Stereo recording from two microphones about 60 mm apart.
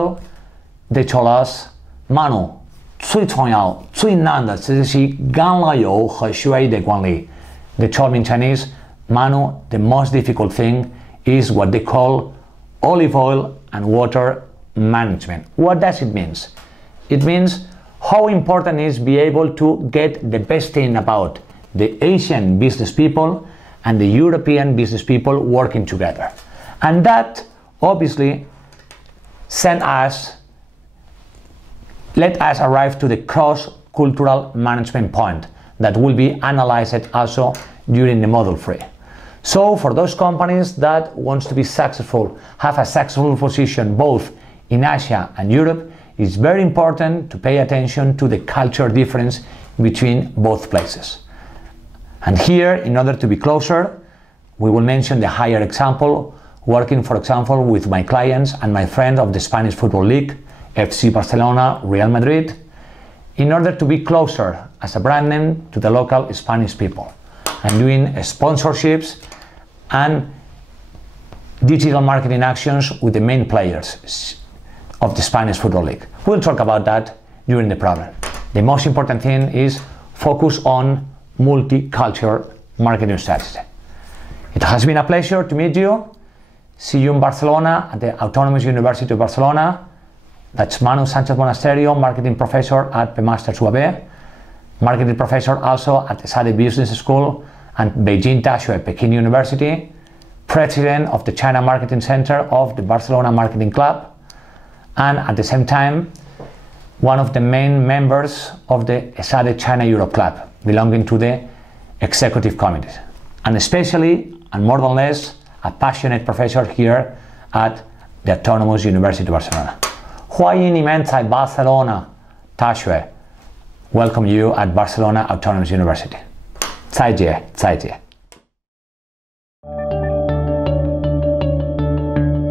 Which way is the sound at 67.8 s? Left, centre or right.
Centre.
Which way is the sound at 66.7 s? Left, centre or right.
Centre.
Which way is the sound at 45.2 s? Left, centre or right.
Centre.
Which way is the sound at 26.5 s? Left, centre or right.
Centre.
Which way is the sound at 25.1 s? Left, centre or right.
Centre.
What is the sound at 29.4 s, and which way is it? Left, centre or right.
Speech, centre.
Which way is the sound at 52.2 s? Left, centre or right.
Centre.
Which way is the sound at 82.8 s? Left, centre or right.
Centre.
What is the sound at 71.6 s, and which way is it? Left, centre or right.
Speech, centre.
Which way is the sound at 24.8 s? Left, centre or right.
Centre.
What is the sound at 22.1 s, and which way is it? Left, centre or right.
Speech, centre.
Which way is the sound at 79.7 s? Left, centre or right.
Centre.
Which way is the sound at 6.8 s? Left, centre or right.
Centre.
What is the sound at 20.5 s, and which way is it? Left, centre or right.
Speech, centre.